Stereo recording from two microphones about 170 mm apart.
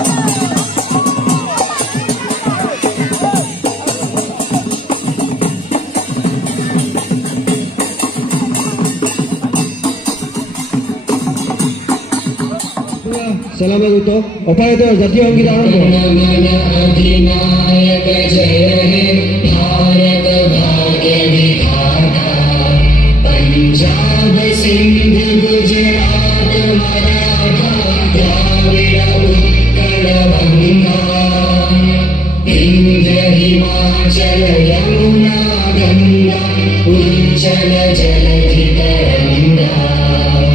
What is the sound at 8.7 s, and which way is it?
Music, 30° left (ahead or behind).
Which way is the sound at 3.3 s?
35° left (ahead or behind).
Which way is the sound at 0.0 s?
30° left (ahead or behind).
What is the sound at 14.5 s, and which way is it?
A man's voice, 55° left (ahead or behind).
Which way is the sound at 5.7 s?
45° left (ahead or behind).